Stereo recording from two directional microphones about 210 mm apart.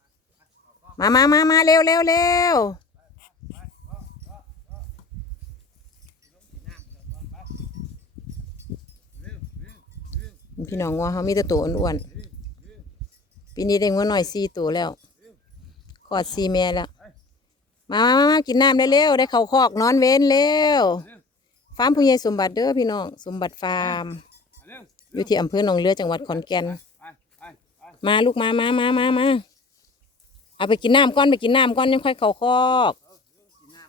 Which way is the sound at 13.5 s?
15° left (ahead or behind).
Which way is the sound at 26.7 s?
5° left (ahead or behind).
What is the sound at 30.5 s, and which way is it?
Speech, 25° left (ahead or behind).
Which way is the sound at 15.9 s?
20° left (ahead or behind).